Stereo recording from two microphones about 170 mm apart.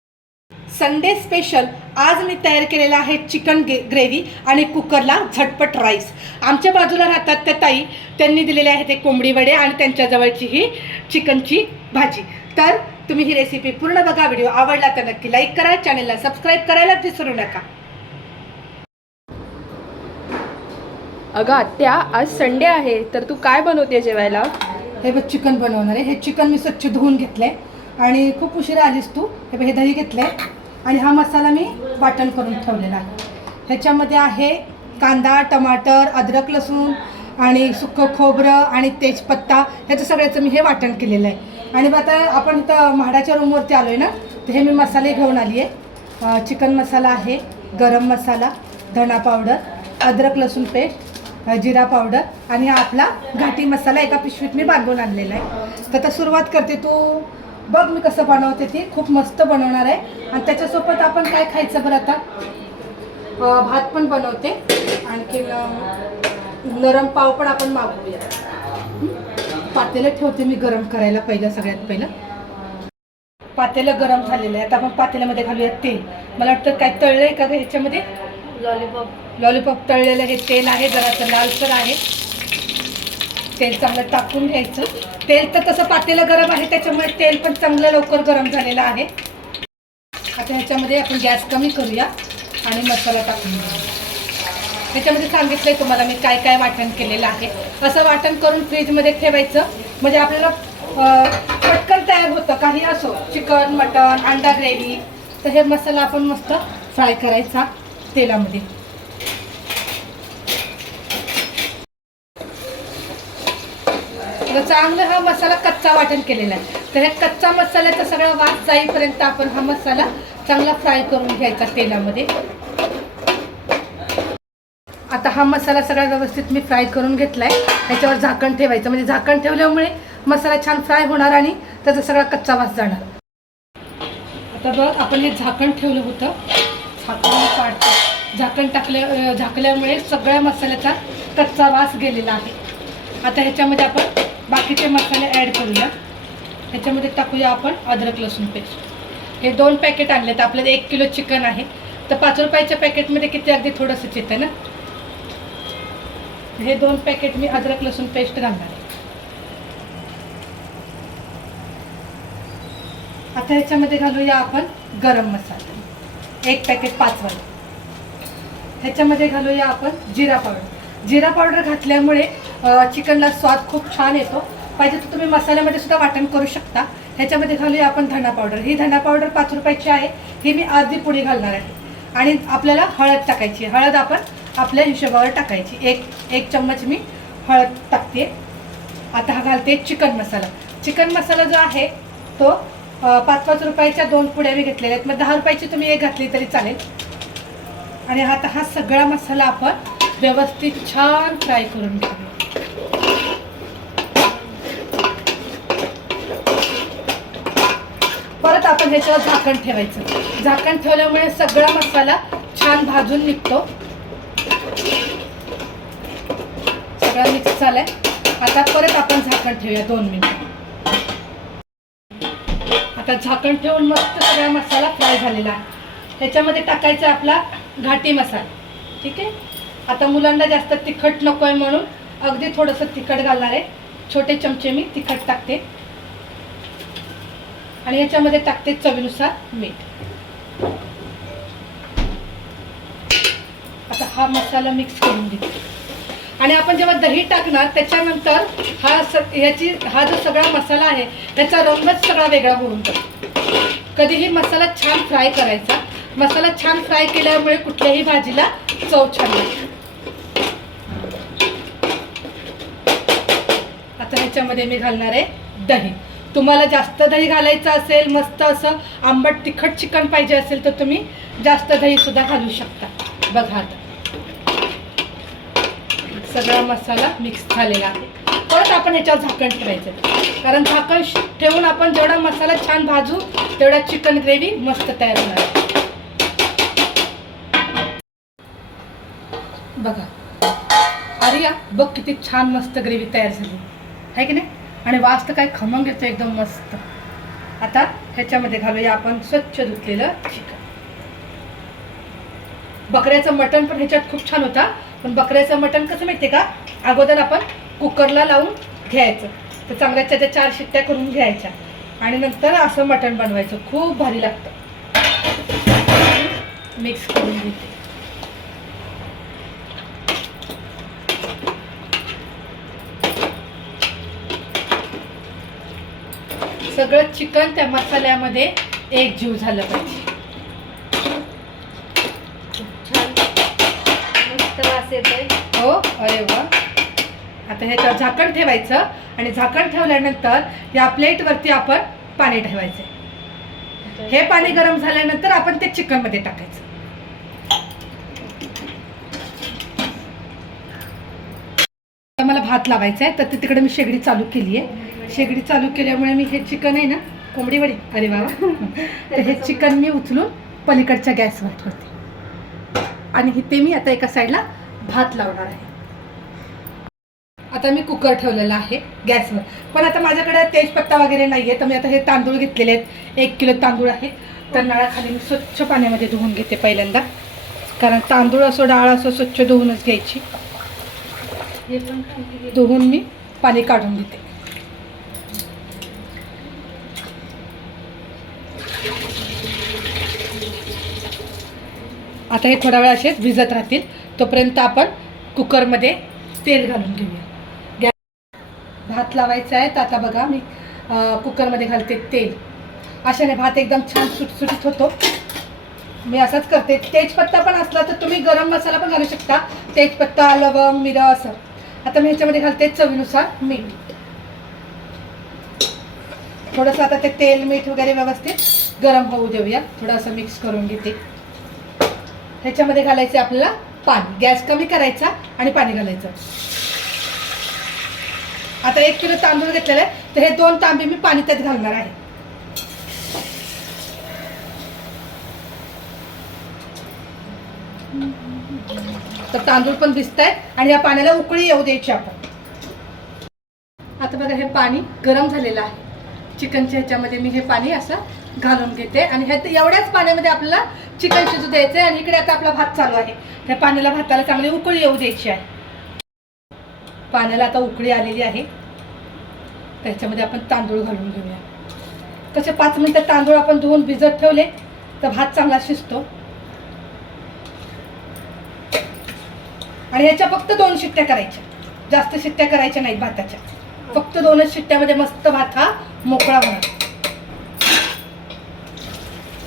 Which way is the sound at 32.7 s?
55° right (ahead or behind).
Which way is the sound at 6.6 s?
35° right (ahead or behind).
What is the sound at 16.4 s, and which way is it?
A woman's voice, 70° right (ahead or behind).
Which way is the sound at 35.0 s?
85° right.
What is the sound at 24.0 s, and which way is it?
Speech, 5° right (ahead or behind).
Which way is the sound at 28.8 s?
55° right (ahead or behind).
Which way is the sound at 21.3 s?
Centre (ahead or behind).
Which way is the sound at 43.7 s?
80° right.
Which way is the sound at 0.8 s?
60° right (ahead or behind).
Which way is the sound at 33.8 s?
75° right (ahead or behind).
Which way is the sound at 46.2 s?
90° right.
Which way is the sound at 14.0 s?
90° right.